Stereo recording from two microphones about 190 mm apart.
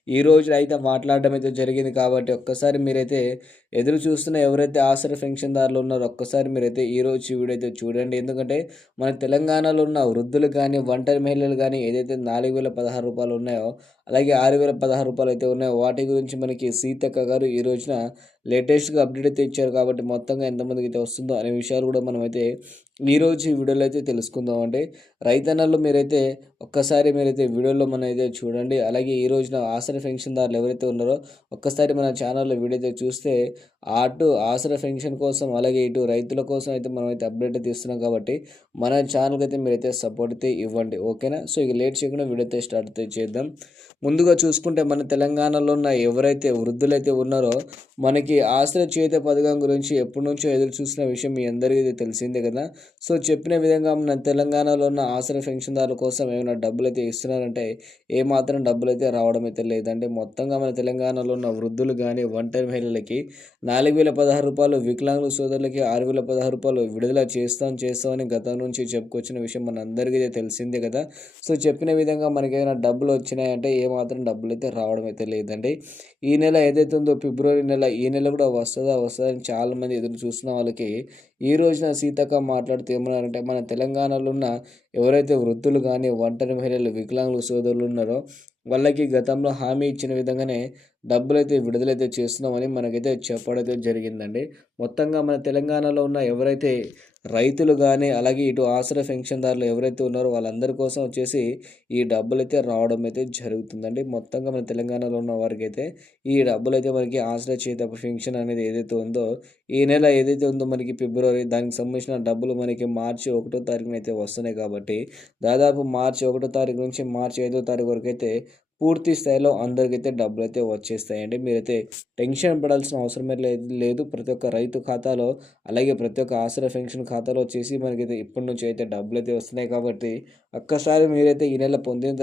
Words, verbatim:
ఈరోజు అయితే మాట్లాడడం అయితే జరిగింది కాబట్టి ఒక్కసారి మీరైతే ఎదురు చూస్తున్న ఎవరైతే ఆసరా పెన్షన్దారులు ఉన్నారో ఒక్కసారి మీరైతే ఈరోజు ఈ వీడియో అయితే చూడండి. ఎందుకంటే మన తెలంగాణలో ఉన్న వృద్ధులు కానీ ఒంటరి మహిళలు కానీ ఏదైతే నాలుగు వేల పదహారు రూపాయలు ఉన్నాయో అలాగే ఆరు వేల పదహారు రూపాయలు అయితే ఉన్నాయో వాటి గురించి మనకి సీతక్క గారు ఈ రోజున లేటెస్ట్గా అప్డేట్ అయితే ఇచ్చారు. కాబట్టి మొత్తంగా ఎంతమందికి అయితే వస్తుందో అనే విషయాలు కూడా మనమైతే ఈరోజు ఈ వీడియోలో అయితే తెలుసుకుందాం. అంటే రైతన్నలు మీరైతే ఒక్కసారి మీరైతే వీడియోలో మనం అయితే చూడండి. అలాగే ఈ రోజున ఆసరా పెన్షన్దారులు ఎవరైతే ఉన్నారో ఒక్కసారి మన ఛానల్లో వీడియో అయితే చూస్తే అటు ఆసరా పెన్షన్ కోసం అలాగే ఇటు రైతుల కోసం అయితే మనం అయితే అప్డేట్ అయితే ఇస్తున్నాం. కాబట్టి మన ఛానల్కి అయితే మీరైతే సపోర్ట్ అయితే ఇవ్వండి, ఓకేనా. సో ఇక లేట్ చేయకుండా వీడియో అయితే స్టార్ట్ అయితే చేద్దాం. ముందుగా చూసుకుంటే మన తెలంగాణలో ఉన్న ఎవరైతే వృద్ధులైతే ఉన్నారో మనకి ఆసరా చేయూత పథకం గురించి ఎప్పటి నుంచో ఎదురు చూసిన విషయం మీ అందరికీ తెలిసిందే కదా. సో చెప్పిన విధంగా మన తెలంగాణలో ఉన్న ఆసరా పెన్షన్దారుల కోసం ఏమైనా డబ్బులు అయితే ఇస్తున్నారంటే ఏమాత్రం డబ్బులు అయితే రావడం అయితే లేదంటే మొత్తంగా మన తెలంగాణలో ఉన్న వృద్ధులు కానీ ఒంటరి మహిళలకి నాలుగు వేల పదహారు రూపాయలు వికలాంగుల సోదరులకి ఆరు వేల పదహారు రూపాయలు విడుదల చేస్తాం చేస్తామని గతం నుంచి చెప్పుకొచ్చిన విషయం మన అందరికీ తెలిసిందే కదా. సో చెప్పిన విధంగా మనకి ఏమైనా డబ్బులు వచ్చినాయంటే ఏమాత్రం డబ్బులు అయితే రావడం అయితే లేదండి. ఈ నెల ఏదైతే ఉందో ఫిబ్రవరి నెల ఈ నెల కూడా వస్తుందా వస్తుందా అని చాలామంది ఎదురు చూస్తున్న వాళ్ళకి ఈ రోజున సీతక్క మాట్లాడుతూ ఏమన్నారంటే మన తెలంగాణలో ఉన్న ఎవరైతే వృద్ధులు కానీ ఒంటరి మహిళలు వికలాంగుల సోదరులు ఉన్నారో వాళ్ళకి గతంలో హామీ ఇచ్చిన విధంగానే డబ్బులైతే విడుదలైతే చేస్తున్నామని మనకైతే చెప్పడం జరిగిందండి. మొత్తంగా మన తెలంగాణలో ఉన్న ఎవరైతే రైతులు కానీ అలాగే ఇటు ఆసరా పెన్షన్దారులు ఎవరైతే ఉన్నారో వాళ్ళందరి కోసం వచ్చేసి ఈ డబ్బులు అయితే రావడం అయితే జరుగుతుందండి. మొత్తంగా మన తెలంగాణలో ఉన్న వారికి అయితే ఈ డబ్బులు అయితే మనకి ఆసరా చేయూత పెన్షన్ అనేది ఏదైతే ఉందో ఈ నెల ఏదైతే ఉందో మనకి ఫిబ్రవరి దానికి సంబంధించిన డబ్బులు మనకి మార్చి ఒకటో తారీఖున అయితే వస్తున్నాయి. కాబట్టి దాదాపు మార్చి ఒకటో తారీఖు నుంచి మార్చి ఐదో తారీఖు వరకు అయితే పూర్తి స్థాయిలో అందరికైతే డబ్బులు అయితే వచ్చేస్తాయండి. మీరైతే టెన్షన్ పడాల్సిన అవసరమే లేదు. ప్రతి ఒక్క రైతు ఖాతాలో అలాగే ప్రతి ఒక్క ఆసరా పెన్షన్ ఖాతాలో వచ్చేసి మనకైతే ఇప్పటి నుంచి అయితే డబ్బులు అయితే వస్తున్నాయి. కాబట్టి ఒక్కసారి మీరైతే ఈ నెల పొందిన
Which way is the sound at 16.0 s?
30° right (ahead or behind).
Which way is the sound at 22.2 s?
Centre (ahead or behind).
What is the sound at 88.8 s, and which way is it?
Speech, centre (ahead or behind).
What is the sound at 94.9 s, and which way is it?
Speech, centre (ahead or behind).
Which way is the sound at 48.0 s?
35° right (ahead or behind).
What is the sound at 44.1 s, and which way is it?
Speech, centre (ahead or behind).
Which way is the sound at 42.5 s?
Centre (ahead or behind).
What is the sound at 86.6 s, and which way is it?
Speech, 5° right (ahead or behind).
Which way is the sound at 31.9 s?
Centre (ahead or behind).